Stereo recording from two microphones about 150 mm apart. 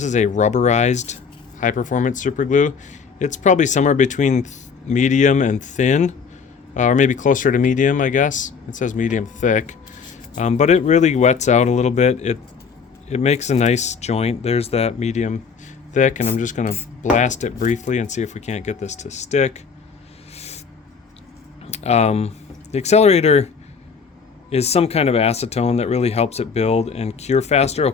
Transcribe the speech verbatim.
This is a rubberized high-performance super glue. It's probably somewhere between medium and thin, uh, or maybe closer to medium, I guess. It says medium thick, um, but it really wets out a little bit. It it makes a nice joint. There's that medium thick, and I'm just going to blast it briefly and see if we can't get this to stick. Um, the accelerator is some kind of acetone that really helps it build and cure faster.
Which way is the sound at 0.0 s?
50° left (ahead or behind).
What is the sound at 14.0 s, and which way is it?
Speech, 45° left (ahead or behind).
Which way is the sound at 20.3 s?
45° left (ahead or behind).